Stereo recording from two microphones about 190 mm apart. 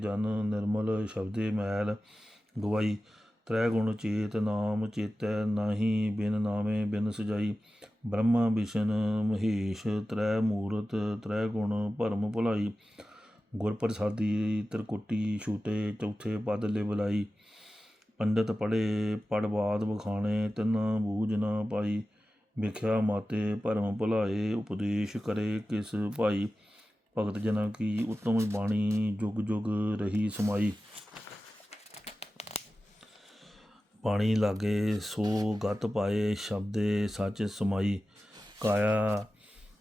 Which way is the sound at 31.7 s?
35° left (ahead or behind).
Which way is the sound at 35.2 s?
20° right (ahead or behind).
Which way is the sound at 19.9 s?
5° right (ahead or behind).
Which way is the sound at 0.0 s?
5° right (ahead or behind).